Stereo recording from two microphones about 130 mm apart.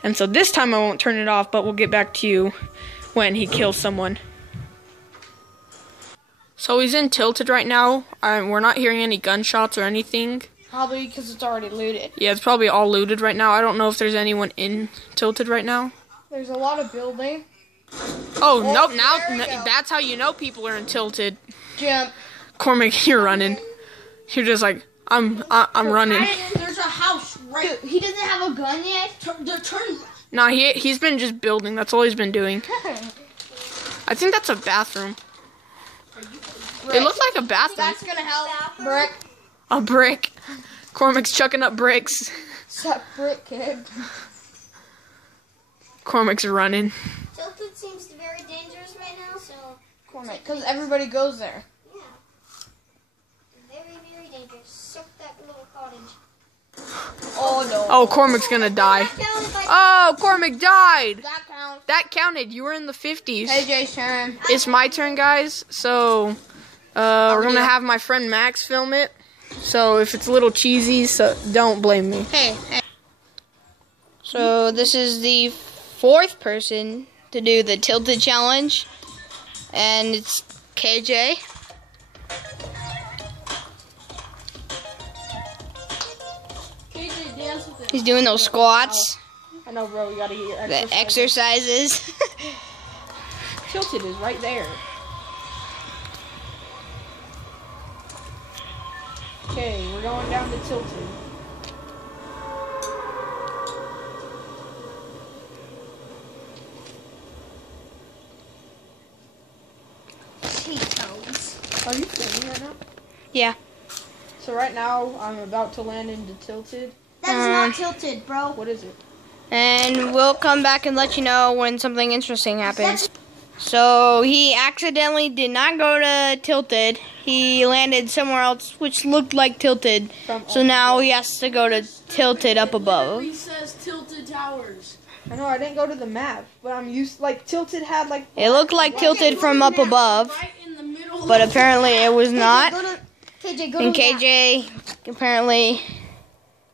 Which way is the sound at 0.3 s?
5° left (ahead or behind).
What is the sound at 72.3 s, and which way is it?
A woman's voice, centre (ahead or behind).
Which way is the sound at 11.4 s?
20° left (ahead or behind).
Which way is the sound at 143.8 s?
10° left (ahead or behind).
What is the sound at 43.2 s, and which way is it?
A woman's voice, 20° left (ahead or behind).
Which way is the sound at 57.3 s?
25° left (ahead or behind).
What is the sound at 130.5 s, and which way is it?
Speech, 10° left (ahead or behind).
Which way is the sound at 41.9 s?
Centre (ahead or behind).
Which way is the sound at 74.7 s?
30° right (ahead or behind).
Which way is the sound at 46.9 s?
20° left (ahead or behind).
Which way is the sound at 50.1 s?
20° left (ahead or behind).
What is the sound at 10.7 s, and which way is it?
A woman's voice, 40° left (ahead or behind).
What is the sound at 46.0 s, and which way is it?
Speech, 5° left (ahead or behind).